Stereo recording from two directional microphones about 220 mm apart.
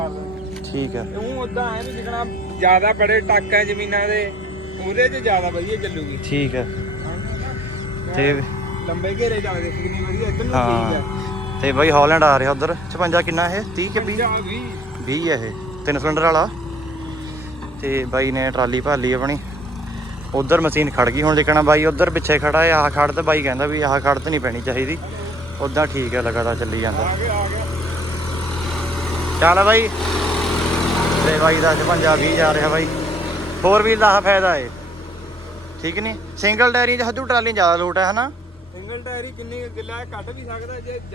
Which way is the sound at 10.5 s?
Centre (ahead or behind).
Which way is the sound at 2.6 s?
40° right (ahead or behind).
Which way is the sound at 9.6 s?
45° left (ahead or behind).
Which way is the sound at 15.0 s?
15° right (ahead or behind).